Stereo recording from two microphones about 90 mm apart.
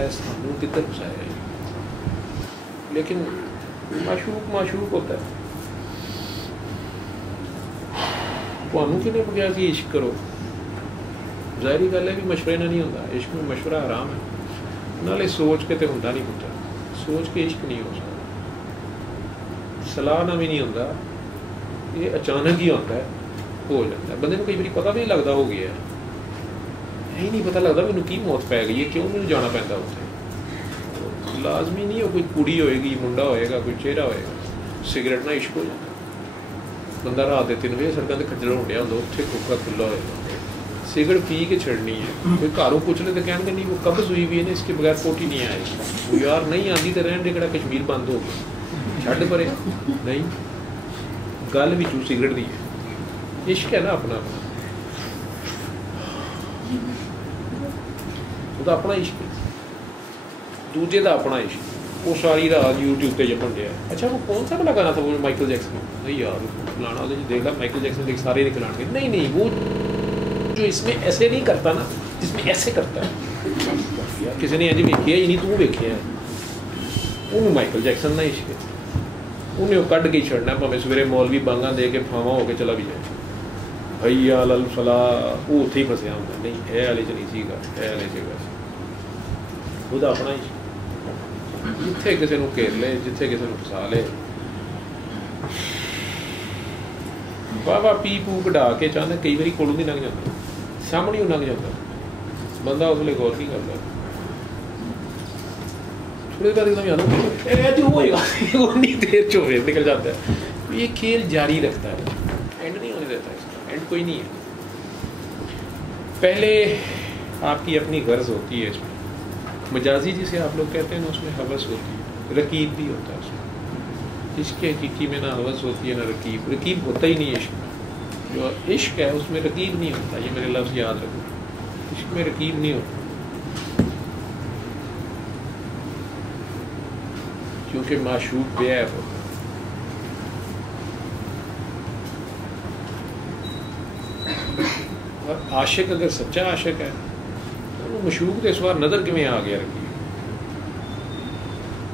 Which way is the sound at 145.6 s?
10° right (ahead or behind).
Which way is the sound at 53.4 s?
15° right (ahead or behind).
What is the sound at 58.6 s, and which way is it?
Speech, 10° right (ahead or behind).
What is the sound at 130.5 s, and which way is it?
A man's voice, 10° right (ahead or behind).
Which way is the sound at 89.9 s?
10° right (ahead or behind).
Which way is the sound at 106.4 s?
10° right (ahead or behind).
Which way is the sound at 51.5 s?
10° right (ahead or behind).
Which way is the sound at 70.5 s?
5° right (ahead or behind).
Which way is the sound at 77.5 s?
15° right (ahead or behind).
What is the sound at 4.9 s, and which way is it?
Speech, 15° right (ahead or behind).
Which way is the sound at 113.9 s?
10° right (ahead or behind).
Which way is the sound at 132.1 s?
15° right (ahead or behind).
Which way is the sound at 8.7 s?
20° right (ahead or behind).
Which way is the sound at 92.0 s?
10° right (ahead or behind).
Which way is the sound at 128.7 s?
10° right (ahead or behind).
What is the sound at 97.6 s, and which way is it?
A man's voice, 15° right (ahead or behind).